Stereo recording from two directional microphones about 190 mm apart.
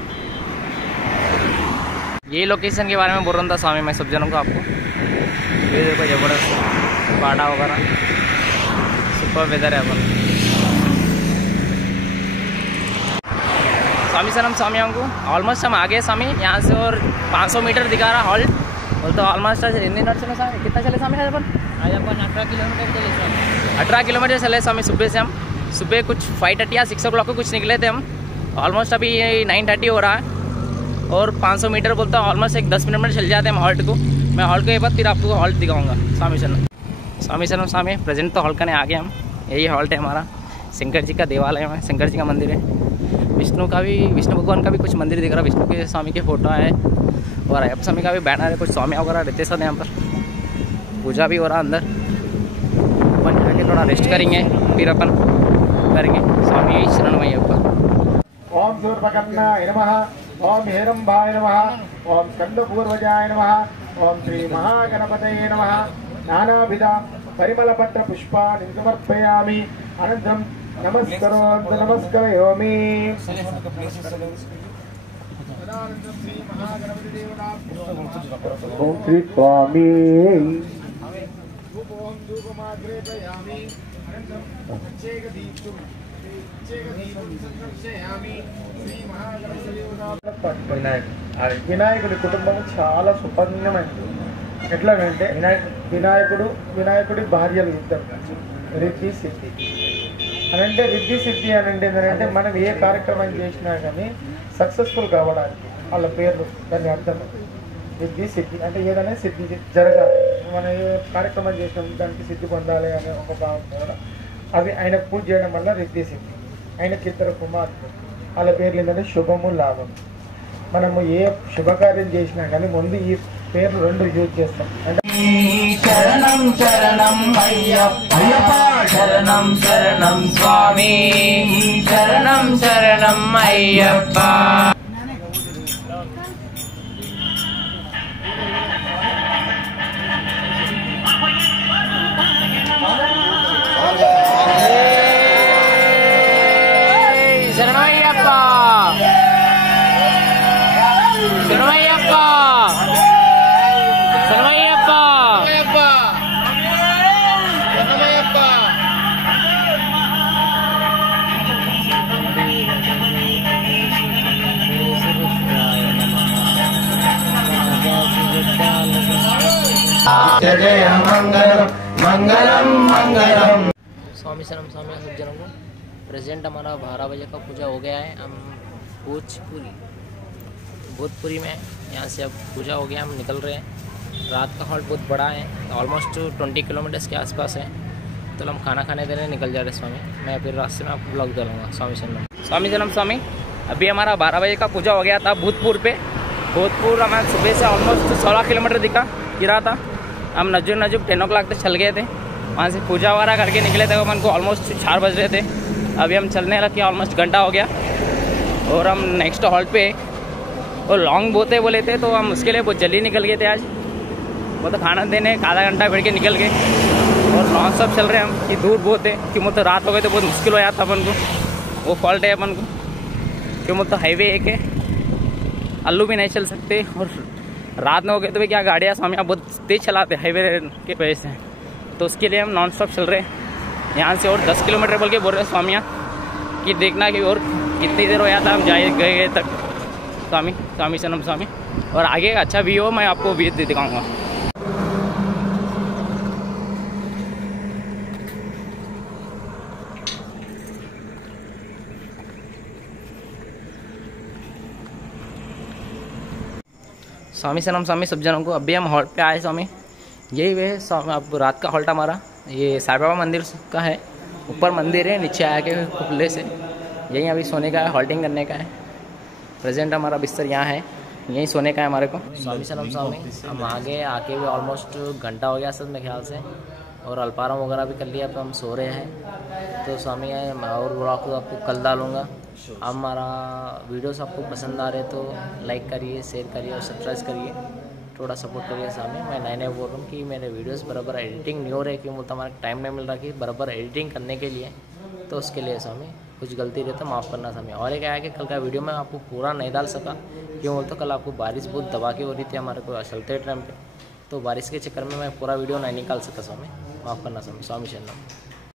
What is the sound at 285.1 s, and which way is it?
Speech, 15° right (ahead or behind).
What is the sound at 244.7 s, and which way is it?
Vehicle, centre (ahead or behind).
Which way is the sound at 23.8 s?
5° right (ahead or behind).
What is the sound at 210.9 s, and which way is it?
Speech, 10° right (ahead or behind).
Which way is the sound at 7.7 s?
65° right (ahead or behind).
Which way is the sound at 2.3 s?
5° right (ahead or behind).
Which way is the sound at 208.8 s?
5° right (ahead or behind).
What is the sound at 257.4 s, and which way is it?
A man's voice, 5° right (ahead or behind).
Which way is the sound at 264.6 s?
15° right (ahead or behind).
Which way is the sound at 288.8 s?
15° right (ahead or behind).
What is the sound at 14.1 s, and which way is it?
Speech, 5° right (ahead or behind).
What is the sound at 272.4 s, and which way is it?
A man's voice, 15° right (ahead or behind).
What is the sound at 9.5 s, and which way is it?
Speech, 5° right (ahead or behind).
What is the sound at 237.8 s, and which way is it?
A man's voice, 10° right (ahead or behind).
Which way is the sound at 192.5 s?
5° right (ahead or behind).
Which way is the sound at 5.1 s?
70° right (ahead or behind).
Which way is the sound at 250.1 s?
60° right (ahead or behind).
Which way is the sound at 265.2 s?
Centre (ahead or behind).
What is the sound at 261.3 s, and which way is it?
Speech, centre (ahead or behind).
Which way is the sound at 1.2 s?
55° left (ahead or behind).